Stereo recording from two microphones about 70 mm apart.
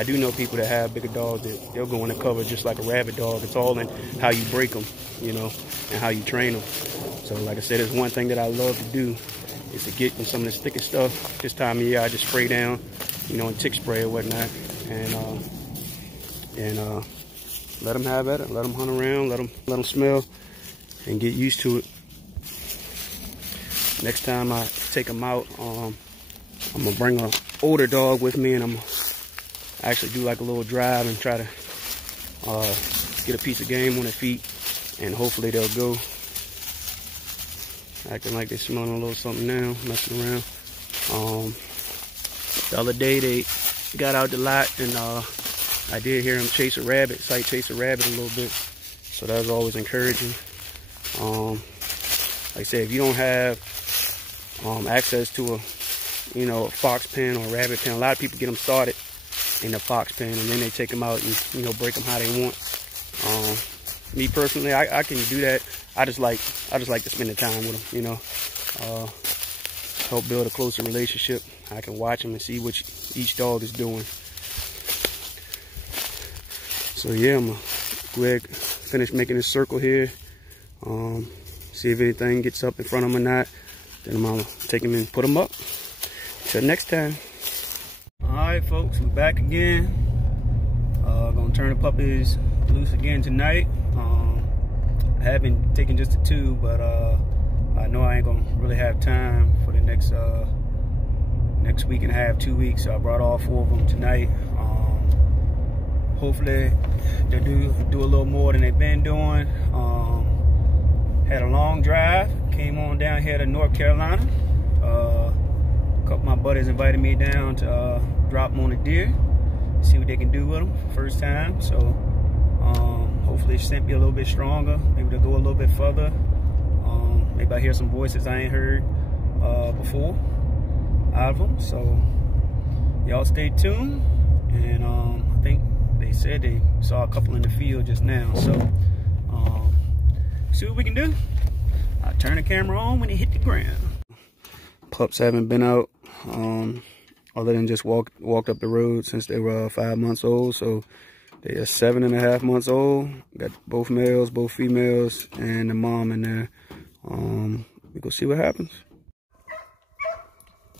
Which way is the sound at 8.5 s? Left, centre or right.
Centre.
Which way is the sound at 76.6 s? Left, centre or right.
Centre.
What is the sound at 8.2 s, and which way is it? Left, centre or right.
Speech, left.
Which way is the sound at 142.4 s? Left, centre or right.
Left.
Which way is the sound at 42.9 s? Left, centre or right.
Centre.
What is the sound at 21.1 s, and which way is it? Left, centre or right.
Speech, left.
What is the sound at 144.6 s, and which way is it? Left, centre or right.
Speech, left.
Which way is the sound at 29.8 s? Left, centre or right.
Centre.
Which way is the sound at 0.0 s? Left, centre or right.
Left.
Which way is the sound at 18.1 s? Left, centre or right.
Left.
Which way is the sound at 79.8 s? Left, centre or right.
Left.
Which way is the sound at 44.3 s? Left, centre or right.
Centre.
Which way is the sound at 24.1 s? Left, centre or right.
Left.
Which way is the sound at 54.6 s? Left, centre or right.
Centre.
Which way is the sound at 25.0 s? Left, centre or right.
Left.